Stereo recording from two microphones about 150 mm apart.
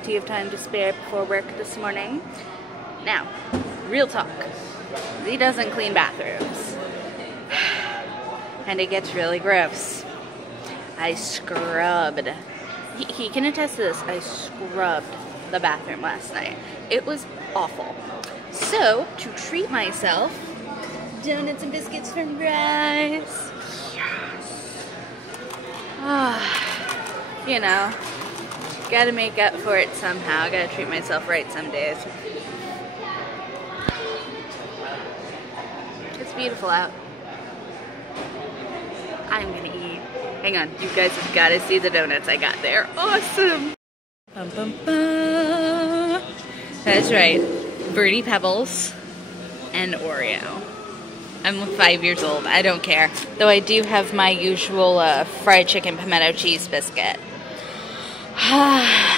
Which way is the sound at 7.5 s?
5° right (ahead or behind).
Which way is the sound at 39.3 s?
10° right (ahead or behind).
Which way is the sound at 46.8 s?
10° left (ahead or behind).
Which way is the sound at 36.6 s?
20° right (ahead or behind).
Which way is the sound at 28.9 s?
10° right (ahead or behind).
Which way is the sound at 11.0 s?
Centre (ahead or behind).